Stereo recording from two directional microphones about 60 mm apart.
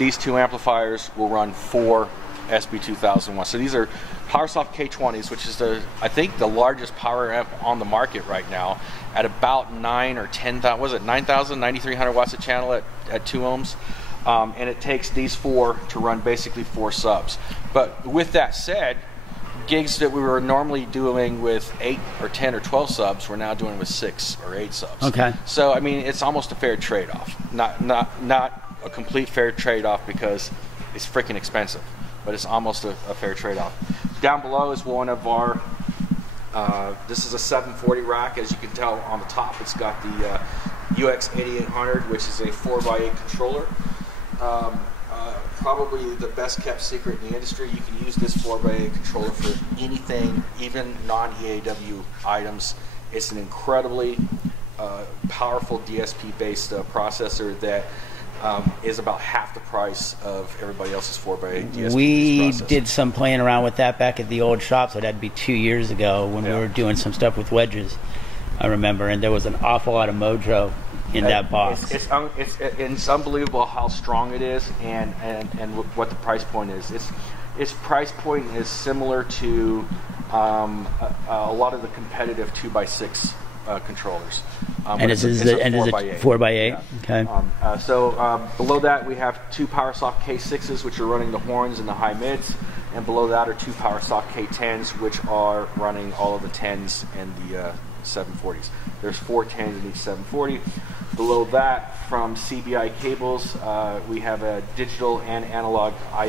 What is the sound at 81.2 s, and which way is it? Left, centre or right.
Speech, right.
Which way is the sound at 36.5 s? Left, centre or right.
Right.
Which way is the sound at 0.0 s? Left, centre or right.
Centre.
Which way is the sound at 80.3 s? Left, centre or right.
Centre.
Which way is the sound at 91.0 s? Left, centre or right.
Centre.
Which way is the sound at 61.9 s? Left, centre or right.
Centre.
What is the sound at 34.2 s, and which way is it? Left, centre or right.
Speech, centre.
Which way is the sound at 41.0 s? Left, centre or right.
Right.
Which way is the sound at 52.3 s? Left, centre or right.
Right.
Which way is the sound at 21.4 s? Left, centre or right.
Centre.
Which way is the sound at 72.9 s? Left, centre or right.
Centre.